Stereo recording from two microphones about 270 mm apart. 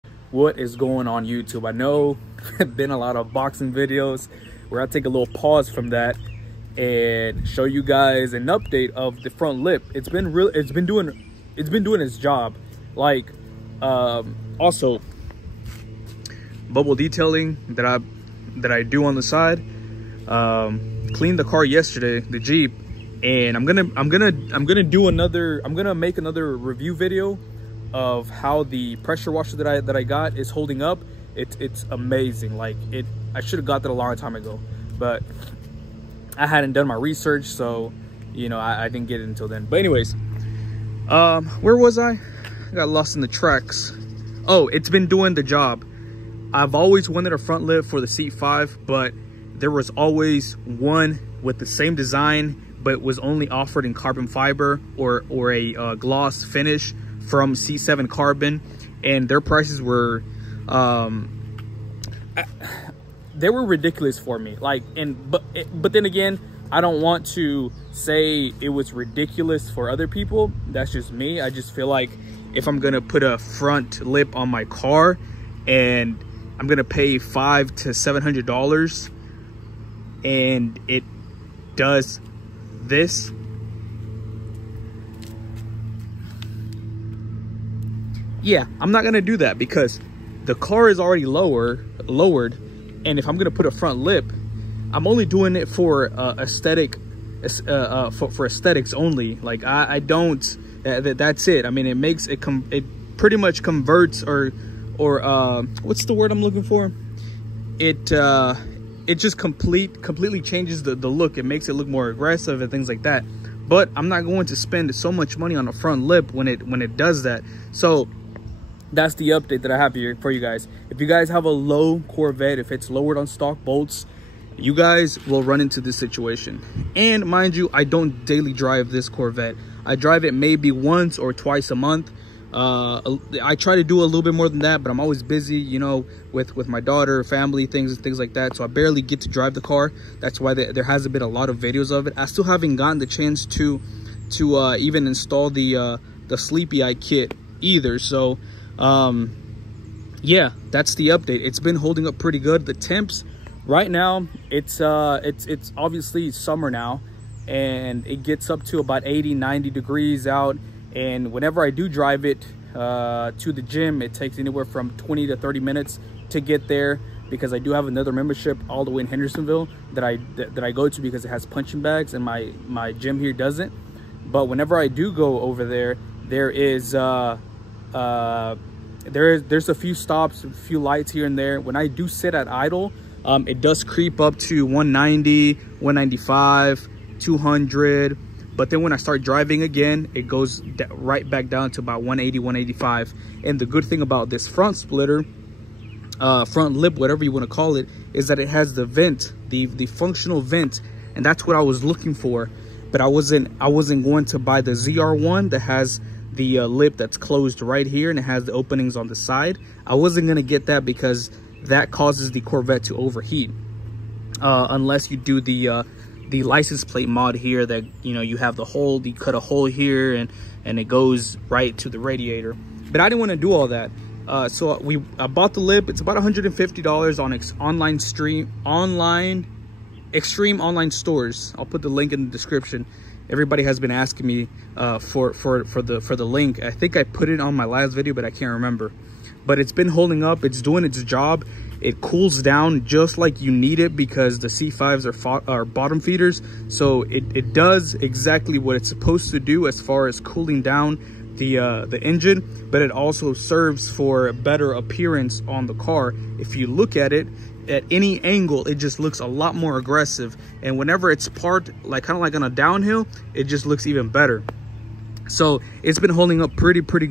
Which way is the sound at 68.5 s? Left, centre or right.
Centre.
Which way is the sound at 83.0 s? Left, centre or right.
Centre.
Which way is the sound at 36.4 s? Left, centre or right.
Centre.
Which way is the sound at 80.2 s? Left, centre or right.
Centre.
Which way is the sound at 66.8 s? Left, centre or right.
Centre.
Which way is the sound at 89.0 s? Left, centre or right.
Centre.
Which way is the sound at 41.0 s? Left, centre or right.
Centre.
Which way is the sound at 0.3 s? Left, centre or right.
Centre.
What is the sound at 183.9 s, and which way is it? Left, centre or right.
Speech, centre.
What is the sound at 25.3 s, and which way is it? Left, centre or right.
Speech, centre.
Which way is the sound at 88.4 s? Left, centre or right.
Centre.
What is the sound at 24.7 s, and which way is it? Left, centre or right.
Speech, left.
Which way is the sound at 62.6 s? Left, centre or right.
Centre.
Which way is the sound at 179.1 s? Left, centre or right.
Centre.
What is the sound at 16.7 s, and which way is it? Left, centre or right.
Speech, centre.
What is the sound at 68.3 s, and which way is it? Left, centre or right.
Speech, centre.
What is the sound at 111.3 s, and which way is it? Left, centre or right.
Speech, centre.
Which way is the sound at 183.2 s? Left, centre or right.
Left.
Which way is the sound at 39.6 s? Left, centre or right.
Left.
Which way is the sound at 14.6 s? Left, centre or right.
Left.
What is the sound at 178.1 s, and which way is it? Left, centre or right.
Vehicle, centre.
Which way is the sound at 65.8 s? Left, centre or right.
Centre.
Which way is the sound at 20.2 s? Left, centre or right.
Centre.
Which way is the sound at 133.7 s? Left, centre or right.
Centre.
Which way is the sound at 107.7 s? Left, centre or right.
Centre.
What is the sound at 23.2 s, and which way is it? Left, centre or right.
Speech, centre.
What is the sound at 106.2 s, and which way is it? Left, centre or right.
Speech, left.